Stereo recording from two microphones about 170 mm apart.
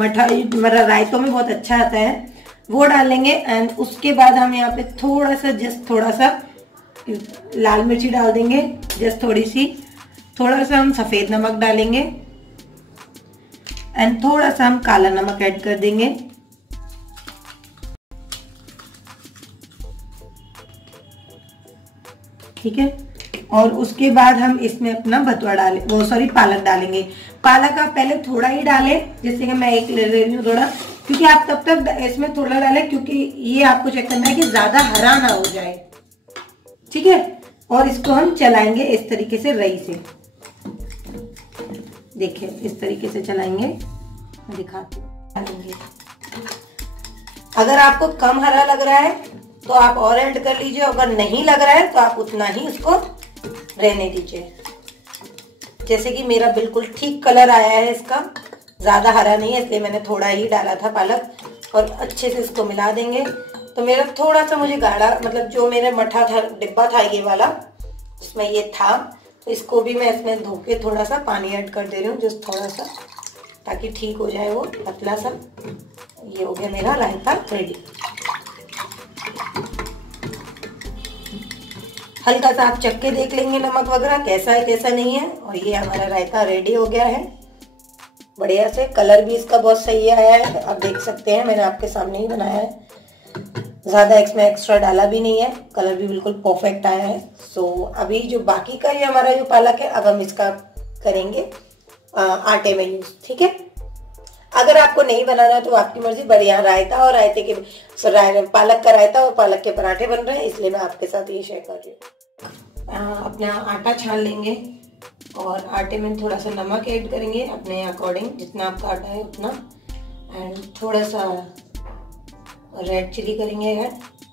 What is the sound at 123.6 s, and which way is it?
Speech, 40° right (ahead or behind).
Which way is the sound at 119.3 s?
Centre (ahead or behind).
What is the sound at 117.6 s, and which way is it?
Speech, centre (ahead or behind).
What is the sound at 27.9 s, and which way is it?
Speech, centre (ahead or behind).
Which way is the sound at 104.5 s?
25° right (ahead or behind).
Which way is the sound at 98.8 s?
20° right (ahead or behind).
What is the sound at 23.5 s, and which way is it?
Speech, centre (ahead or behind).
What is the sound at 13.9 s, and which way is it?
A woman's voice, centre (ahead or behind).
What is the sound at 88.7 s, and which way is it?
Speech, 25° right (ahead or behind).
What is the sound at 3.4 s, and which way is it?
A woman's voice, centre (ahead or behind).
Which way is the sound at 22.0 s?
Centre (ahead or behind).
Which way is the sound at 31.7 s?
Centre (ahead or behind).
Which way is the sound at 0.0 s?
5° left (ahead or behind).